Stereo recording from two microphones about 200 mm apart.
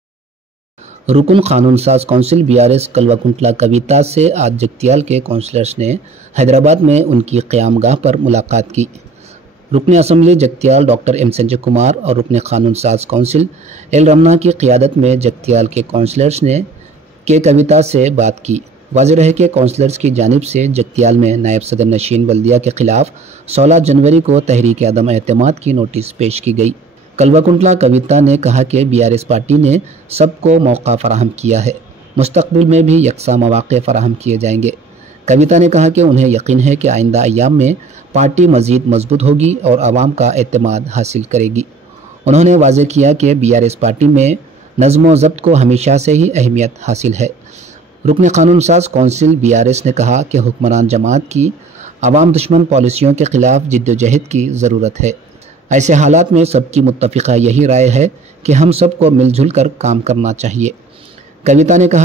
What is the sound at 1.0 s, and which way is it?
Speech, 30° right (ahead or behind).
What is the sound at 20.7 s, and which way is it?
Speech, 35° right (ahead or behind).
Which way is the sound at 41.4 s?
35° right (ahead or behind).